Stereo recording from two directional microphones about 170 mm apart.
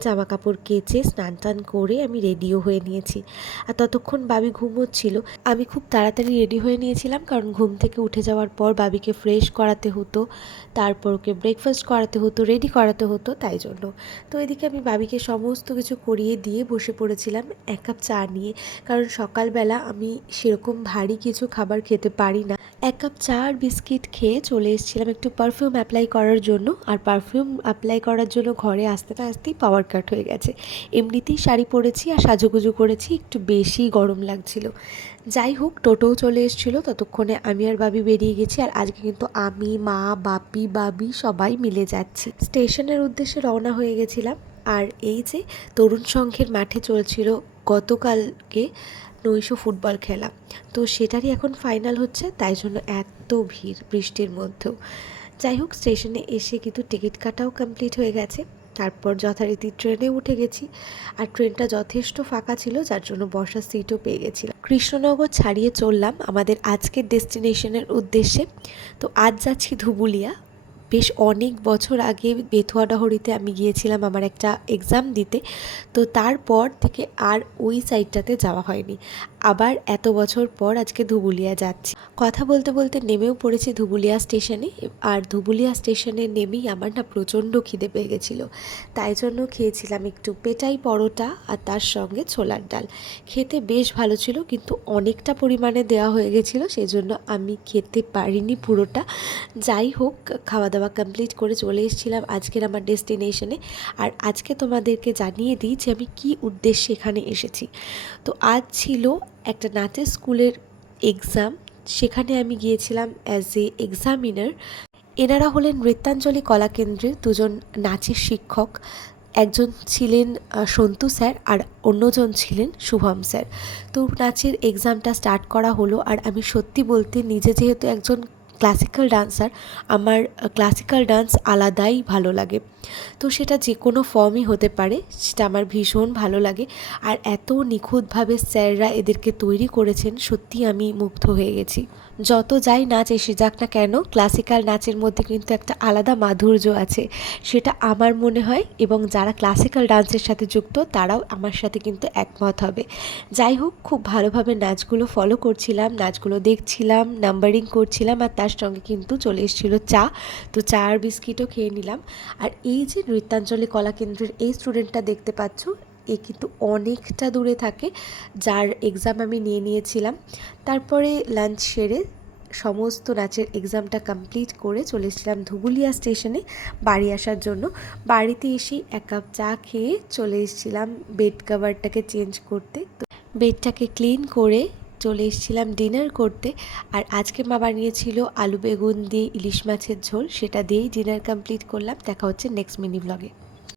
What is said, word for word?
জামা কাপড় কেচে স্নান টান করে আমি রেডিও হয়ে নিয়েছি। আর ততক্ষণ বাবি ঘুমোচ্ছিল। আমি খুব তাড়াতাড়ি রেডি হয়ে নিয়েছিলাম, কারণ ঘুম থেকে উঠে যাওয়ার পর বাবিকে ফ্রেশ করাতে হতো, তারপর ওকে ব্রেকফাস্ট করাতে হতো, রেডি করাতে হতো, তাই জন্য। তো এদিকে আমি বাবিকে সমস্ত কিছু করিয়ে দিয়ে বসে পড়েছিলাম এক কাপ চা নিয়ে, কারণ সকালবেলা আমি সেরকম ভারী কিছু খাবার খেতে পারি না। এক কাপ চা আর বিস্কিট খেয়ে চলে এসেছিলাম একটু পারফিউম অ্যাপ্লাই করার জন্য। আর পারফিউম অ্যাপ্লাই করার জন্য ঘরে আসতে না আসতেই পাওয়ার কাট হয়ে গেছে। এমনিতেই শাড়ি পরেছি আর সাজুগুজু করেছি, একটু বেশি গরম লাগছিল। যাই হোক, টোটোও চলে এসেছিলো, ততক্ষণে আমি আর বাবি বেরিয়ে গেছি। আর আজকে কিন্তু আমি, মা, বাপি, বাবি সবাই মিলে যাচ্ছি। স্টেশনের উদ্দেশ্যে রওনা হয়ে গেছিলাম। আর এই যে তরুণ সংঘের মাঠে চলছিল গতকালকে নৈশ ফুটবল খেলা, তো সেটারই এখন ফাইনাল হচ্ছে, তাই জন্য এত ভিড় বৃষ্টির মধ্যেও। যাই হোক, স্টেশনে এসে কিন্তু টিকিট কাটাও কমপ্লিট হয়ে গেছে। তারপর যথারীতি ট্রেনে উঠে গেছি। আর ট্রেনটা যথেষ্ট ফাঁকা ছিল, যার জন্য বসার সিটও পেয়ে গেছিলাম। কৃষ্ণনগর ছাড়িয়ে চললাম আমাদের আজকের ডেস্টিনেশনের উদ্দেশ্যে। তো আজ যাচ্ছি ধুবুলিয়া। বেশ অনেক বছর আগে বেথুয়াডাহরিতে আমি গিয়েছিলাম আমার একটা এক্সাম দিতে, তো তারপর থেকে আর ওই সাইডটাতে যাওয়া হয়নি। আবার এত বছর পর আজকে ধুবুলিয়া যাচ্ছি। কথা বলতে বলতে নেমেও পড়েছি ধুবুলিয়া স্টেশনে। আর ধুবুলিয়া স্টেশনে নেমেই আমার না প্রচণ্ড খিদে পেয়ে গেছিলো, তাই জন্য খেয়েছিলাম একটু পেটাই পরোটা আর তার সঙ্গে ছোলার ডাল। খেতে বেশ ভালো ছিল, কিন্তু অনেকটা পরিমাণে দেওয়া হয়ে গেছিলো, সেই জন্য আমি খেতে পারিনি পুরোটা। যাই হোক, খাওয়া দাওয়া কমপ্লিট করে চলে এসেছিলাম আজকের আমার ডেস্টিনেশনে। আর আজকে তোমাদেরকে জানিয়ে দিই যে আমি কি উদ্দেশ্যে এখানে এসেছি। তো আজ ছিল একটা নাচের স্কুলের এক্সাম, সেখানে আমি গিয়েছিলাম অ্যাজ এ এক্সামিনার। এনারা হলেন নৃত্যাঞ্জলি কলাকেন্দ্রের দুজন নাচের শিক্ষক। একজন ছিলেন সন্তু স্যার আর অন্যজন ছিলেন শুভম স্যার। তো নাচের এক্সামটা স্টার্ট করা হলো। আর আমি সত্যি বলতে নিজে যেহেতু একজন ক্লাসিক্যাল ডান্সার, আমার ক্লাসিক্যাল ডান্স আলাদাই ভালো লাগে। তো সেটা যে কোনো ফর্মই হতে পারে, সেটা আমার ভীষণ ভালো লাগে। আর এত নিখুঁতভাবে স্যাররা এদেরকে তৈরি করেছেন, সত্যি আমি মুগ্ধ হয়ে গেছি। যত যাই নাচ এসে যাক না কেন, ক্লাসিক্যাল নাচের মধ্যে কিন্তু একটা আলাদা মাধুর্য আছে, সেটা আমার মনে হয়। এবং যারা ক্লাসিক্যাল ডান্সের সাথে যুক্ত তারাও আমার সাথে কিন্তু একমত হবে। যাই হোক, খুব ভালোভাবে নাচগুলো ফলো করছিলাম, নাচগুলো দেখছিলাম, নাম্বারিং করছিলাম, আর তার সঙ্গে কিন্তু চলে এসেছিলো চা। তো চা আর বিস্কিটও খেয়ে নিলাম। আর এই যে নৃত্যাঞ্জলি কলাকেন্দ্রের এই স্টুডেন্টটা দেখতে পাচ্ছ, এ কিন্তু অনেকটা দূরে থাকে, যার এক্সাম আমি নিয়ে নিয়েছিলাম। তারপরে লাঞ্চ সেরে সমস্ত নাচের এক্সামটা কমপ্লিট করে চলে এসেছিলাম ধুবুলিয়া স্টেশনে বাড়ি আসার জন্য। বাড়িতে এসেই এক কাপ চা খেয়ে চলে এসেছিলাম বেড কভারটাকে চেঞ্জ করতে। তো বেডটাকে ক্লিন করে চলে এসেছিলাম ডিনার করতে। আর আজকে মা বানিয়েছিল আলু বেগুন দিয়ে ইলিশ মাছের ঝোল, সেটা দিয়েই ডিনার কমপ্লিট করলাম। দেখা হচ্ছে নেক্সট মিনি ব্লগে।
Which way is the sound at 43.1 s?
25° right (ahead or behind).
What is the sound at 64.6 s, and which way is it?
Speech, 40° right (ahead or behind).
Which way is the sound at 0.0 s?
35° right (ahead or behind).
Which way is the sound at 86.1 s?
30° right (ahead or behind).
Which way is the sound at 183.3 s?
40° right (ahead or behind).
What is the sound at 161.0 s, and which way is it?
A woman's voice, 30° right (ahead or behind).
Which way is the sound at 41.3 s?
40° right (ahead or behind).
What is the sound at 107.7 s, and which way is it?
A woman's voice, 40° right (ahead or behind).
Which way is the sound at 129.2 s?
35° right (ahead or behind).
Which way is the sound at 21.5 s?
30° right (ahead or behind).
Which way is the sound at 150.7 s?
35° right (ahead or behind).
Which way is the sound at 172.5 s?
15° right (ahead or behind).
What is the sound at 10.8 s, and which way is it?
A woman's voice, 35° right (ahead or behind).